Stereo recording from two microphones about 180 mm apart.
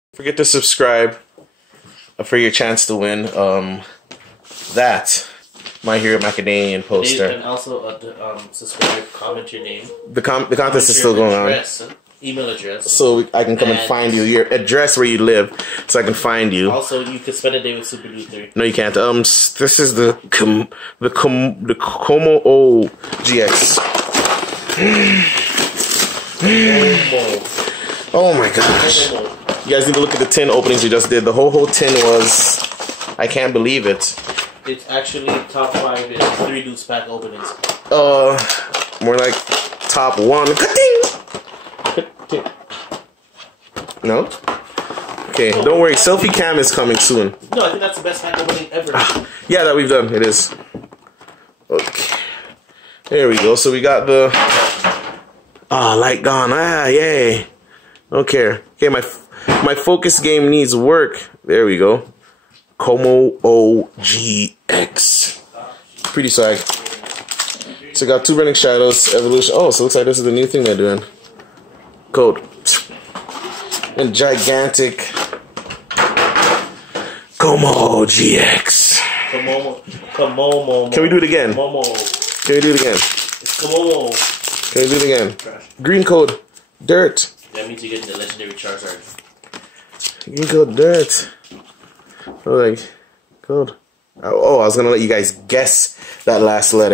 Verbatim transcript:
forget to subscribe for your chance to win um, that My Hero Macadamian poster. And also uh, um, subscribe, comment your name. The, com the contest is still going address, on. Email address. So we, I can come and, and find you. Your address where you live, so I can find you. Also, you can spend a day with Super Luther. No, you can't. Um, This is the com the com the Como O G X. Oh my gosh. You guys need to look at the tin openings we just did. The whole whole tin was... I can't believe it. It's actually top five in three deuce pack openings. Uh, more like top one. No? Okay, no. Don't worry. Selfie cam is coming soon. No, I think that's the best pack opening ever. Yeah, that we've done. It is. Okay. There we go. So we got the... Ah, oh, light gone. Ah, yay. Don't care. Okay, my my focus game needs work. There we go. Como O G X. Pretty swag. So got two Burning Shadows, Evolution. Oh, so it looks like this is the new thing they're doing. Code. And gigantic Como G X. Komomo. Komomo. Can we do it again? Komomo. Can we do it again? It's Komomo. Can we do it again? Trash. Green code. Dirt. That means you're getting the legendary Charizard. Green code. Dirt. Oh, like, code. Oh, I was gonna let you guys guess that last letter.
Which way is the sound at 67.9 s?
25° left (ahead or behind).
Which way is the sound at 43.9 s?
15° left (ahead or behind).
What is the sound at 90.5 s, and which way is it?
Speech, 15° left (ahead or behind).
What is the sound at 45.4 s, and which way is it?
Speech, 15° left (ahead or behind).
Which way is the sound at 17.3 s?
50° left (ahead or behind).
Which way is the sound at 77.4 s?
15° left (ahead or behind).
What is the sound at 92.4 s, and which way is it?
Speech, 20° left (ahead or behind).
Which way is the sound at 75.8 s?
60° right (ahead or behind).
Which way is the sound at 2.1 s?
5° left (ahead or behind).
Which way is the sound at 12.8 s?
25° left (ahead or behind).